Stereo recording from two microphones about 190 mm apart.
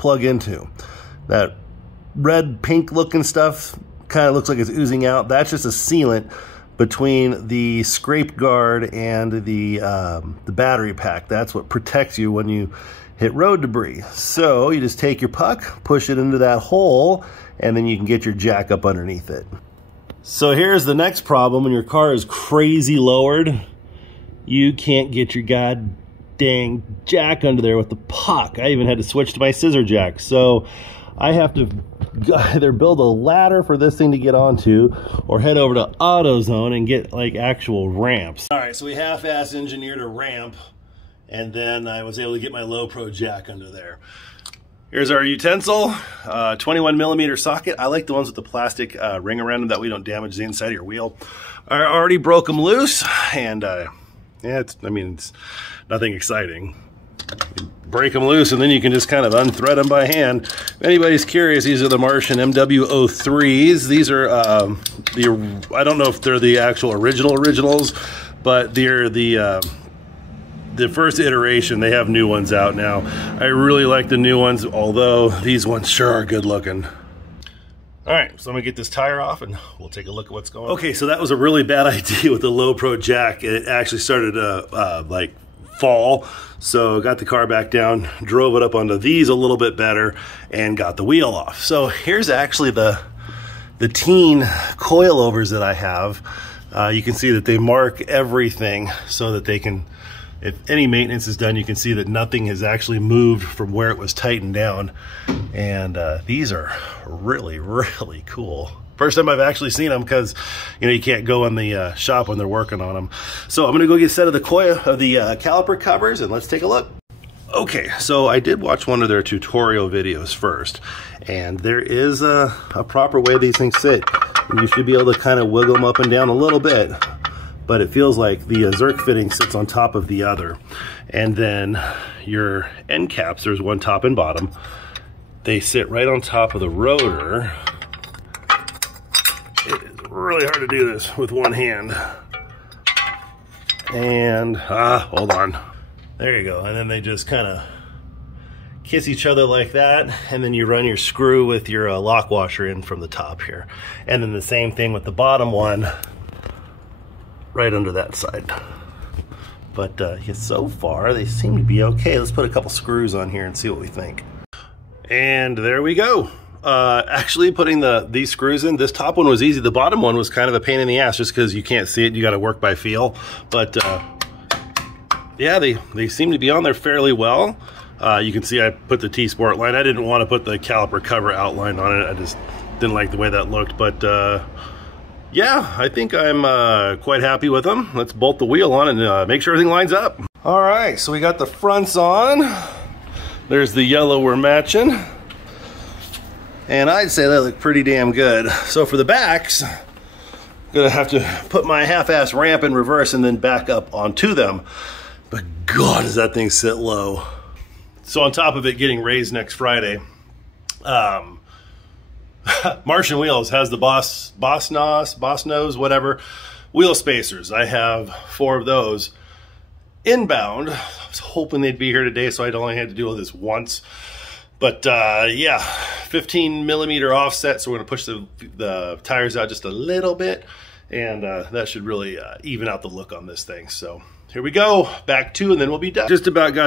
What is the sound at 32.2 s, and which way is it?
A man's voice, 25° left (ahead or behind).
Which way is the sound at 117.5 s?
5° left (ahead or behind).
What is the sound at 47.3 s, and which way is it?
Speech, 10° left (ahead or behind).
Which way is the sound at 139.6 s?
5° right (ahead or behind).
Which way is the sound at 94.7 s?
15° right (ahead or behind).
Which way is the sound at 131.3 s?
5° left (ahead or behind).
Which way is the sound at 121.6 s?
20° left (ahead or behind).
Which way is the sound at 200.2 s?
5° right (ahead or behind).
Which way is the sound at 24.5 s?
15° left (ahead or behind).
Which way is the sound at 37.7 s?
10° right (ahead or behind).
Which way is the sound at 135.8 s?
40° left (ahead or behind).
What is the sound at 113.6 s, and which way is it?
Speech, 10° left (ahead or behind).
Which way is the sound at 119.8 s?
5° left (ahead or behind).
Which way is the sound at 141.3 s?
15° right (ahead or behind).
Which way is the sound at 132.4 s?
5° right (ahead or behind).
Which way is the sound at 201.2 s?
5° right (ahead or behind).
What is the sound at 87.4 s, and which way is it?
Speech, 5° left (ahead or behind).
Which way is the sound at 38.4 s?
30° left (ahead or behind).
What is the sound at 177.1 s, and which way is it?
Speech, centre (ahead or behind).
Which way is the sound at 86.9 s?
30° left (ahead or behind).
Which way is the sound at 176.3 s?
35° left (ahead or behind).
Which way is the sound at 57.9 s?
5° right (ahead or behind).